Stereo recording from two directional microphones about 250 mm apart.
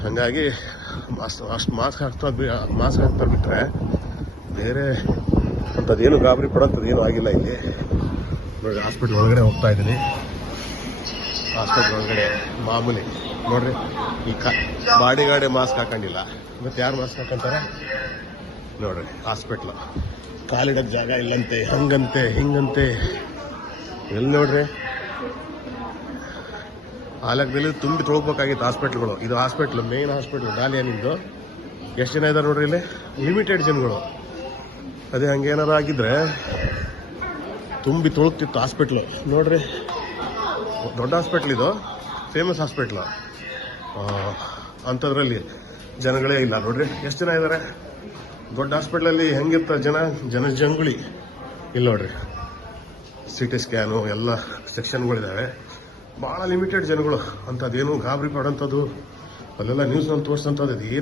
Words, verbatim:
ಹಾಗಾಗಿ ಅಷ್ಟು ಅಷ್ಟು ಮಾಸ್ಕ್ ಹಾಕ್ತಾ ಮಾಸ್ಕ್ ಹಾಕ್ತಾ ಬಿಟ್ಟರೆ ಬೇರೆ ಅಂಥದ್ದೇನು ಗಾಬರಿ ಪಡೋಂಥದ್ದೇನು ಆಗಿಲ್ಲ ಇಲ್ಲಿ. ನೋಡಿ ಹಾಸ್ಪಿಟ್ಲ್ ಒಳಗಡೆ ಹೋಗ್ತಾ ಇದ್ದೀನಿ. ಹಾಸ್ಪಿಟ್ಲ್ ಒಳಗಡೆ ಮಾಮೂಲಿ ನೋಡ್ರಿ, ಈ ಕಾ ಬಾಡಿ ಗಾಡಿ ಮಾಸ್ಕ್ ಹಾಕೊಂಡಿಲ್ಲ, ಮತ್ತು ಯಾರು ಮಾಸ್ಕ್ ಹಾಕೊಂತಾರೆ ನೋಡ್ರಿ. ಹಾಸ್ಪಿಟ್ಲು ಕಾಲಿಡೋಕ್ಕೆ ಜಾಗ ಇಲ್ಲಂತೆ, ಹಂಗಂತೆ ಹಿಂಗಂತೆ. ಎಲ್ಲಿ ನೋಡ್ರಿ, ಆ ಲೆಕ್ಕದಲ್ಲಿ ತುಂಬಿ ತೊಳ್ಬೇಕಾಗಿತ್ತು ಹಾಸ್ಪಿಟ್ಲ್ಗಳು. ಇದು ಹಾಸ್ಪಿಟ್ಲು, ಮೇನ್ ಹಾಸ್ಪಿಟ್ಲು ಡಾಲಿಯಾನಿಂದು. ಎಷ್ಟು ಜನ ಇದ್ದಾರೆ ನೋಡ್ರಿ ಇಲ್ಲಿ, ಲಿಮಿಟೆಡ್ ಜನಗಳು. ಅದೇ ಹಂಗೇನಾರು ಆಗಿದ್ರೆ ತುಂಬಿ ತೊಳಗ್ತಿತ್ತು ಹಾಸ್ಪಿಟ್ಲು. ನೋಡ್ರಿ, ದೊಡ್ಡ ಹಾಸ್ಪಿಟ್ಲ್ ಇದು, ಫೇಮಸ್ ಹಾಸ್ಪಿಟ್ಲು. ಅಂಥದ್ರಲ್ಲಿ ಜನಗಳೇ ಇಲ್ಲ ನೋಡ್ರಿ. ಎಷ್ಟು ಜನ ಇದ್ದಾರೆ. ದೊಡ್ಡ ಹಾಸ್ಪಿಟ್ಲಲ್ಲಿ ಹೆಂಗಿರ್ತಾರೆ ಜನ, ಜನ ಜಂಗುಳಿ. ಇಲ್ಲಿ ನೋಡ್ರಿ, ಸಿ ಟಿ ಸ್ಕ್ಯಾನು ಎಲ್ಲ ಸೆಕ್ಷನ್ಗಳಿದ್ದಾವೆ. ಭಾಳ ಲಿಮಿಟೆಡ್ ಜನಗಳು. ಅಂಥದ್ದೇನು ಗಾಬರಿ ಪಡೋಂಥದ್ದು ಅಲ್ಲೆಲ್ಲ ನ್ಯೂಸ್ನಲ್ಲಿ ತೋರಿಸೋಂಥದ್ದು ಏನು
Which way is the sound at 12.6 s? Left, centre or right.
Centre.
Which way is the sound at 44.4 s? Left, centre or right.
Centre.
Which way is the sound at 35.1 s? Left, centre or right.
Centre.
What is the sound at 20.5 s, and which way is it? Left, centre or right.
A man's voice, left.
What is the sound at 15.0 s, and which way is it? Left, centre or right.
Speech, centre.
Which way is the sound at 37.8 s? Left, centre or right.
Centre.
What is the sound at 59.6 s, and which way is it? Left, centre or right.
A man's voice, centre.